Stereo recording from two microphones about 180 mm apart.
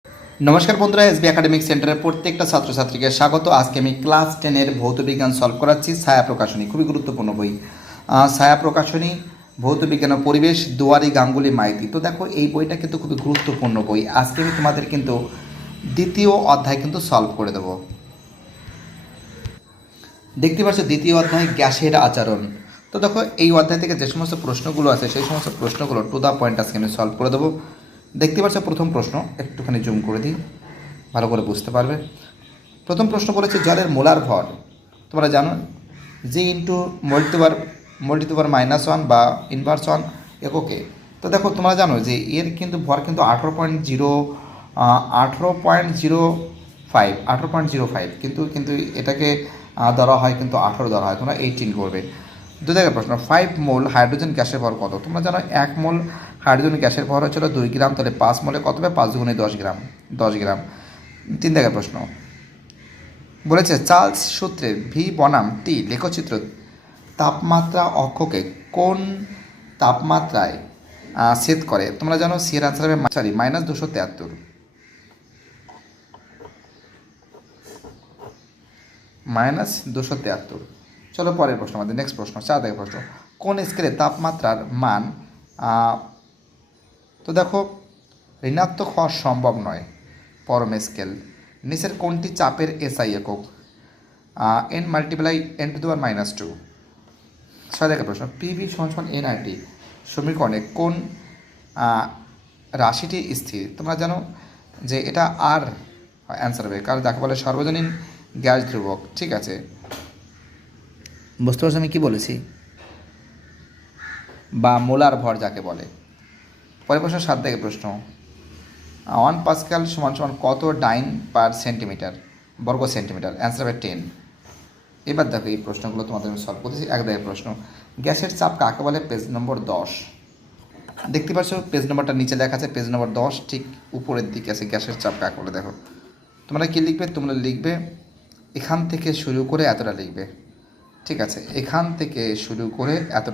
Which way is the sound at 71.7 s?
Centre (ahead or behind).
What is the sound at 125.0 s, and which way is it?
A man's voice, 5° right (ahead or behind).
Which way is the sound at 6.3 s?
10° right (ahead or behind).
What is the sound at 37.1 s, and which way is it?
Speech, centre (ahead or behind).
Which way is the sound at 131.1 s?
Centre (ahead or behind).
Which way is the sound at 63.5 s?
5° right (ahead or behind).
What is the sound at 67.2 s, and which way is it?
Speech, 20° right (ahead or behind).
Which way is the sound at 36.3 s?
20° right (ahead or behind).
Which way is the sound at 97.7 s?
5° right (ahead or behind).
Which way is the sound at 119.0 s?
5° right (ahead or behind).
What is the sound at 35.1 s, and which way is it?
A man's voice, 5° left (ahead or behind).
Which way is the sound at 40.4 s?
20° right (ahead or behind).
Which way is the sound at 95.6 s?
Centre (ahead or behind).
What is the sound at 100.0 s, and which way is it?
A man's voice, 10° right (ahead or behind).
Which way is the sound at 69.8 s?
25° right (ahead or behind).